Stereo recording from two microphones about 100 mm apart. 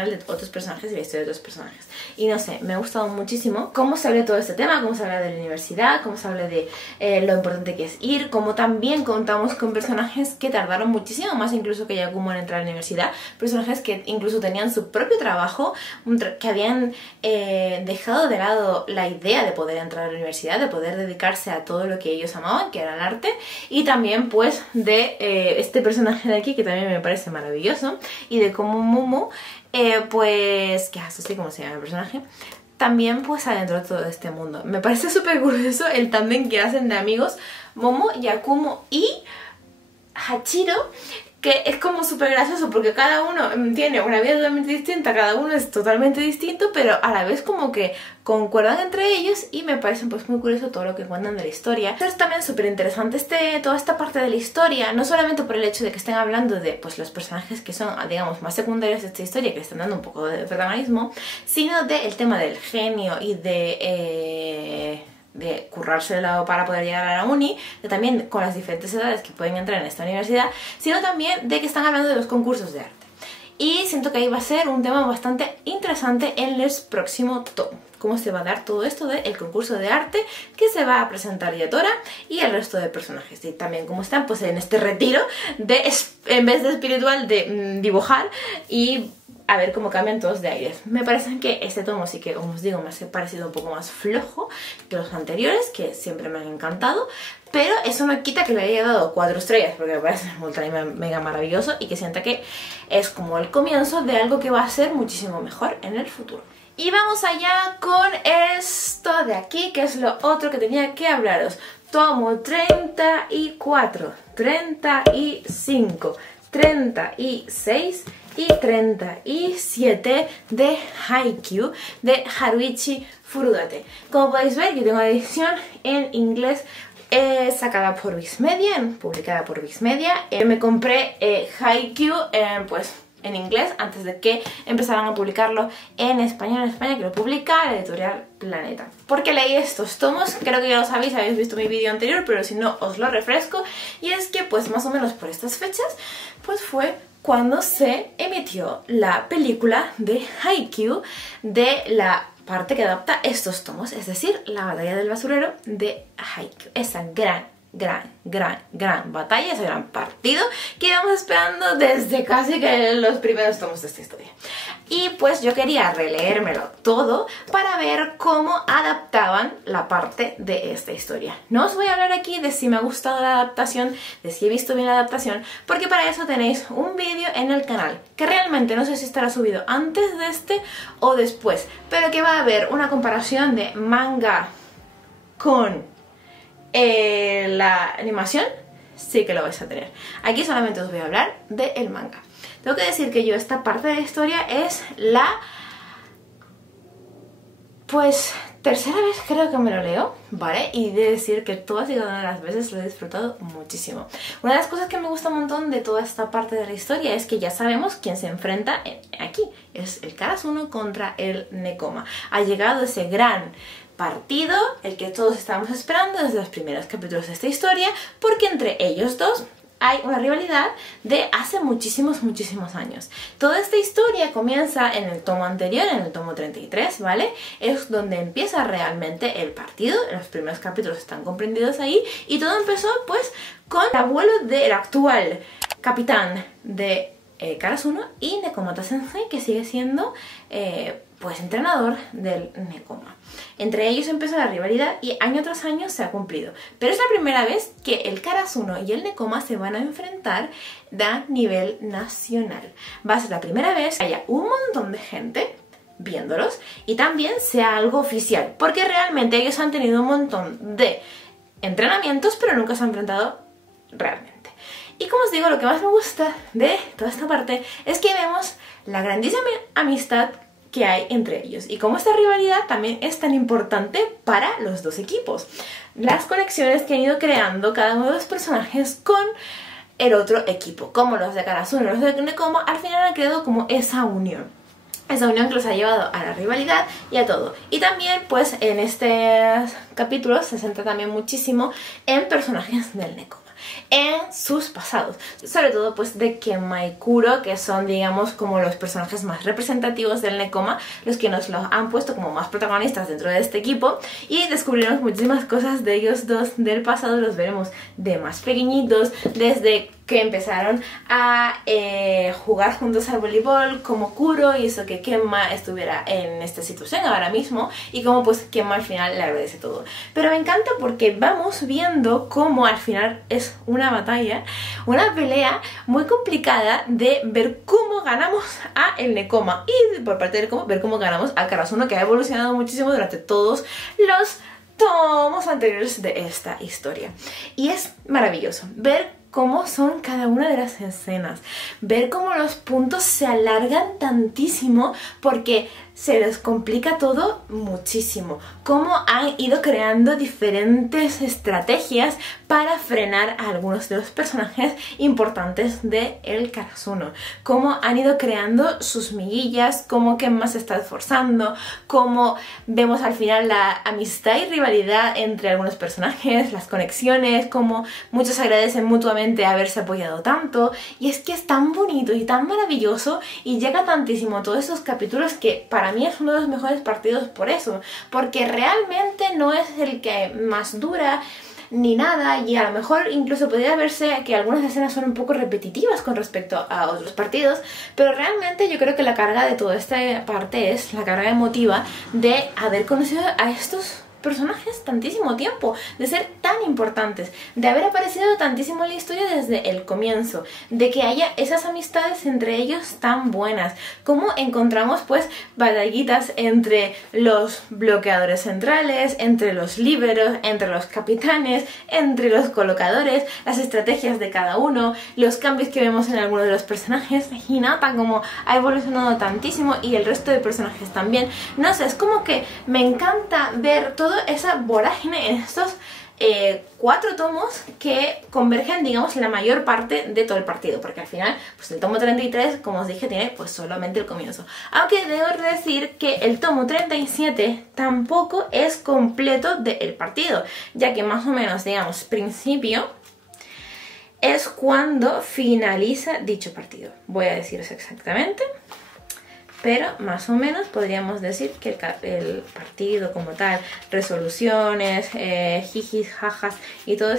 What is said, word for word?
de otros personajes y la historia de otros personajes. Y no sé, me ha gustado muchísimo cómo se habla de todo este tema, cómo se habla de la universidad, cómo se habla de eh, lo importante que es ir, cómo también contamos con personajes que tardaron muchísimo más incluso que Yakumo en entrar a la universidad, personajes que incluso tenían su propio trabajo, tra que habían eh, dejado de lado la idea de poder entrar a la universidad, de poder dedicarse a todo lo que ellos amaban, que era el arte, y también pues de eh, este personaje de aquí que también me parece maravilloso, y de cómo Momo Eh, pues, que eso sí como se llama el personaje, también pues adentro de todo este mundo. Me parece súper curioso el tándem que hacen de amigos Momo, Yakumo y Hachiro, que es como súper gracioso porque cada uno tiene una vida totalmente distinta, cada uno es totalmente distinto, pero a la vez como que concuerdan entre ellos, y me parece pues muy curioso todo lo que cuentan de la historia. Es también súper interesante este, toda esta parte de la historia, no solamente por el hecho de que estén hablando de pues los personajes que son, digamos, más secundarios de esta historia, que le están dando un poco de protagonismo, sino del tema del genio y de... Eh... de currárselo para poder llegar a la uni, de también con las diferentes edades que pueden entrar en esta universidad, sino también de que están hablando de los concursos de arte. Y siento que ahí va a ser un tema bastante interesante en el próximo tomo. Cómo se va a dar todo esto del concurso de arte que se va a presentar Yatora y el resto de personajes. Y también cómo están pues en este retiro de, en vez de espiritual, de mmm, dibujar, y a ver cómo cambian todos de aires. Me parece que este tomo sí que, como os digo, me ha parecido un poco más flojo que los anteriores, que siempre me han encantado, pero eso no quita que le haya dado cuatro estrellas, porque me parece ultra mega maravilloso, y que sienta que es como el comienzo de algo que va a ser muchísimo mejor en el futuro. Y vamos allá con esto de aquí, que es lo otro que tenía que hablaros. Tomo treinta y cuatro, treinta y cinco, treinta y seis y treinta y siete de Haikyuu de Haruichi Furudate. Como podéis ver, yo tengo la edición en inglés eh, sacada por Viz Media, publicada por Viz Media. Eh, me compré eh, Haikyuu eh, pues en inglés antes de que empezaran a publicarlo en español en España, que lo publica la editorial Planeta. Porque leí estos tomos, creo que ya lo sabéis, habéis visto mi vídeo anterior, pero si no os lo refresco, y es que pues más o menos por estas fechas pues fue cuando se emitió la película de Haikyuu, de la parte que adapta estos tomos, es decir, la batalla del basurero de Haikyuu. Esa gran, gran, gran, gran batalla, ese gran partido que íbamos esperando desde casi que los primeros tomos de esta historia. Y pues yo quería releérmelo todo para ver cómo adaptaban la parte de esta historia. No os voy a hablar aquí de si me ha gustado la adaptación, de si he visto bien la adaptación, porque para eso tenéis un vídeo en el canal, que realmente no sé si estará subido antes de este o después, pero que va a haber una comparación de manga con eh, la animación. Sí que lo vais a tener. Aquí solamente os voy a hablar del manga. Tengo que decir que yo esta parte de la historia es la... pues tercera vez creo que me lo leo, ¿vale? Y de decir que todas y cada una de las veces lo he disfrutado muchísimo. Una de las cosas que me gusta un montón de toda esta parte de la historia es que ya sabemos quién se enfrenta aquí. Es el Karasuno contra el Nekoma. Ha llegado ese gran partido, el que todos estábamos esperando desde los primeros capítulos de esta historia, porque entre ellos dos hay una rivalidad de hace muchísimos, muchísimos años. Toda esta historia comienza en el tomo anterior, en el tomo treinta y tres, ¿vale? Es donde empieza realmente el partido, los primeros capítulos están comprendidos ahí, y todo empezó pues con el abuelo del actual capitán de eh, Karasuno y Nekomata Sensei, que sigue siendo eh, pues entrenador del Nekoma. Entre ellos empezó la rivalidad y año tras año se ha cumplido. Pero es la primera vez que el Karasuno y el Nekoma se van a enfrentar a nivel nacional. Va a ser la primera vez que haya un montón de gente viéndolos y también sea algo oficial, porque realmente ellos han tenido un montón de entrenamientos pero nunca se han enfrentado realmente. Y como os digo, lo que más me gusta de toda esta parte es que vemos la grandísima amistad que hay entre ellos y cómo esta rivalidad también es tan importante para los dos equipos. Las conexiones que han ido creando cada uno de los personajes con el otro equipo, como los de Karasuno y los de Nekoma, al final han creado como esa unión. Esa unión que los ha llevado a la rivalidad y a todo. Y también pues en este capítulo se centra también muchísimo en personajes del Nekoma, en sus pasados, sobre todo pues de Kenma y Kuro, que son digamos como los personajes más representativos del Nekoma, los que nos los han puesto como más protagonistas dentro de este equipo, y descubriremos muchísimas cosas de ellos dos del pasado. Los veremos de más pequeñitos, desde que empezaron a eh, jugar juntos al voleibol, como Kuro hizo que Kenma estuviera en esta situación ahora mismo y como pues Kenma al final le agradece todo. Pero me encanta porque vamos viendo cómo al final es una batalla, una pelea muy complicada de ver cómo ganamos a el Nekoma y por parte del Nekoma ver cómo ganamos al Karasuno, que ha evolucionado muchísimo durante todos los tomos anteriores de esta historia. Y es maravilloso ver cómo son cada una de las escenas, ver cómo los puntos se alargan tantísimo porque se les complica todo muchísimo, cómo han ido creando diferentes estrategias para frenar a algunos de los personajes importantes de el Karasuno, cómo han ido creando sus miguillas, cómo Kenma se está esforzando, cómo vemos al final la amistad y rivalidad entre algunos personajes, las conexiones, cómo muchos agradecen mutuamente haberse apoyado tanto, y es que es tan bonito y tan maravilloso y llega tantísimo a todos esos capítulos que para Para mí es uno de los mejores partidos por eso, porque realmente no es el que más dura ni nada, y a lo mejor incluso podría verse que algunas escenas son un poco repetitivas con respecto a otros partidos, pero realmente yo creo que la carga de toda esta parte es la carga emotiva de haber conocido a estos personajes tantísimo tiempo, de ser tan importantes, de haber aparecido tantísimo en la historia desde el comienzo, de que haya esas amistades entre ellos tan buenas, como encontramos pues batallitas entre los bloqueadores centrales, entre los líberos, entre los capitanes, entre los colocadores, las estrategias de cada uno, los cambios que vemos en algunos de los personajes. Hinata como ha evolucionado tantísimo y el resto de personajes también. No sé, es como que me encanta ver todo esa vorágine en estos eh, cuatro tomos que convergen, digamos, la mayor parte de todo el partido, porque al final, pues el tomo treinta y tres, como os dije, tiene pues solamente el comienzo. Aunque debo decir que el tomo treinta y siete tampoco es completo del partido, ya que más o menos, digamos, principio es cuando finaliza dicho partido. Voy a deciros exactamente, pero más o menos podríamos decir que el, el partido como tal, resoluciones, eh, jijis, jajas y todo eso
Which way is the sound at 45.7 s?
Centre (ahead or behind).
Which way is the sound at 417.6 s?
10° left (ahead or behind).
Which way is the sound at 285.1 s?
5° left (ahead or behind).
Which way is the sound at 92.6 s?
Centre (ahead or behind).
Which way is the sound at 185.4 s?
10° left (ahead or behind).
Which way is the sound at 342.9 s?
Centre (ahead or behind).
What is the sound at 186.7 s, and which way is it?
A woman's voice, 5° left (ahead or behind).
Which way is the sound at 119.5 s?
Centre (ahead or behind).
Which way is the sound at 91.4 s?
10° left (ahead or behind).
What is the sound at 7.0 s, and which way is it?
A woman's voice, 5° left (ahead or behind).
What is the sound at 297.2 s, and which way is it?
Speech, centre (ahead or behind).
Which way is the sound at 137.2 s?
Centre (ahead or behind).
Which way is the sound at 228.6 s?
Centre (ahead or behind).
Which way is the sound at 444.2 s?
5° left (ahead or behind).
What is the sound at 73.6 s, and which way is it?
Speech, centre (ahead or behind).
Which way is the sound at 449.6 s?
Centre (ahead or behind).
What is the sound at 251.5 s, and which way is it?
Speech, 5° left (ahead or behind).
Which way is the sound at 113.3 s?
15° left (ahead or behind).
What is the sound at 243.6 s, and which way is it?
Speech, centre (ahead or behind).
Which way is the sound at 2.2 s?
5° left (ahead or behind).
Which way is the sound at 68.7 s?
Centre (ahead or behind).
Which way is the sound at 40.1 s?
Centre (ahead or behind).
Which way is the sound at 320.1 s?
Centre (ahead or behind).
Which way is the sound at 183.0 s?
5° left (ahead or behind).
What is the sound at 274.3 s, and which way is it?
A woman's voice, 5° left (ahead or behind).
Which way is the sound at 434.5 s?
Centre (ahead or behind).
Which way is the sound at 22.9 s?
Centre (ahead or behind).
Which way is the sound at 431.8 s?
Centre (ahead or behind).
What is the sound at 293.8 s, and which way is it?
A woman's voice, centre (ahead or behind).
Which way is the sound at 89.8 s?
Centre (ahead or behind).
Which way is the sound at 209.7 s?
5° left (ahead or behind).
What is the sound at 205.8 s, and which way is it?
Speech, 5° left (ahead or behind).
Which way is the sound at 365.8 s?
Centre (ahead or behind).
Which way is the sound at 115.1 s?
20° left (ahead or behind).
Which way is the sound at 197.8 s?
Centre (ahead or behind).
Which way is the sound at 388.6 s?
Centre (ahead or behind).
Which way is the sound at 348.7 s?
Centre (ahead or behind).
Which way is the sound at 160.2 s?
5° left (ahead or behind).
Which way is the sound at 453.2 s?
Centre (ahead or behind).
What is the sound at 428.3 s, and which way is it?
A woman's voice, 10° left (ahead or behind).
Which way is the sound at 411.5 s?
5° left (ahead or behind).